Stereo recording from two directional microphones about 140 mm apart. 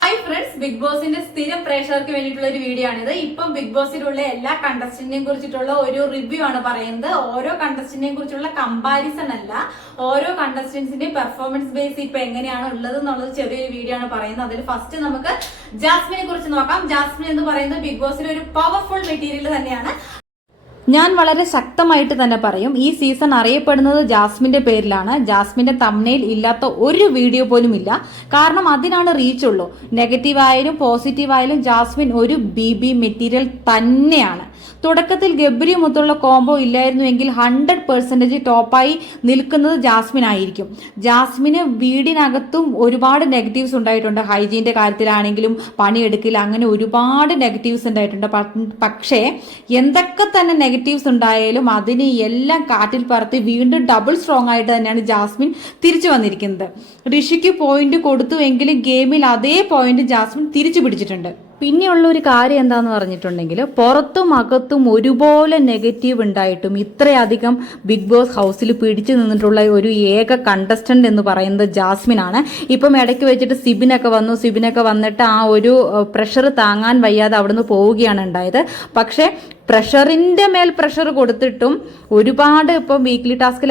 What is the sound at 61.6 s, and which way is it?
A woman's voice, 20° left (ahead or behind).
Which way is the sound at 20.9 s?
25° left (ahead or behind).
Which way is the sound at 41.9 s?
25° left (ahead or behind).